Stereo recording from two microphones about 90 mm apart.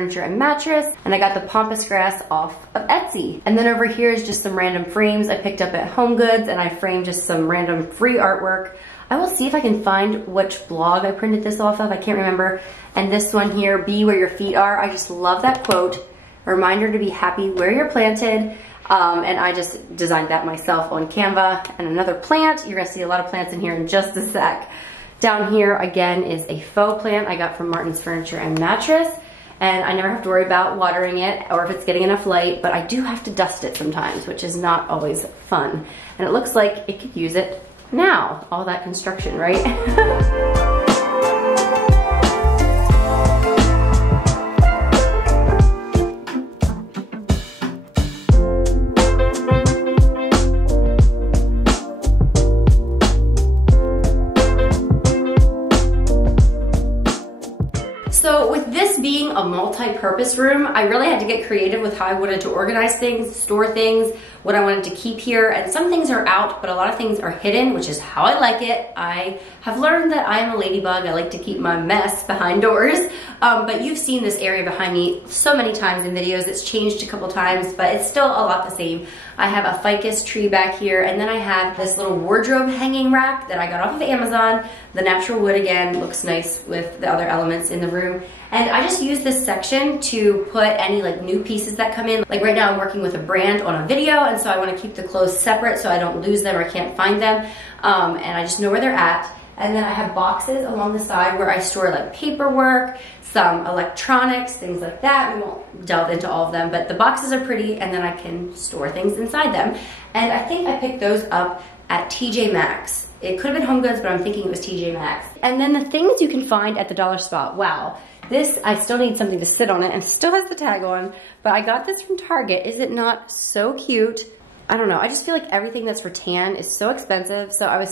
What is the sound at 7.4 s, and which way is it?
Speech, 35° right (ahead or behind).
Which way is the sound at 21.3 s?
30° right (ahead or behind).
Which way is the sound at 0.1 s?
25° right (ahead or behind).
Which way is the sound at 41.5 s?
Centre (ahead or behind).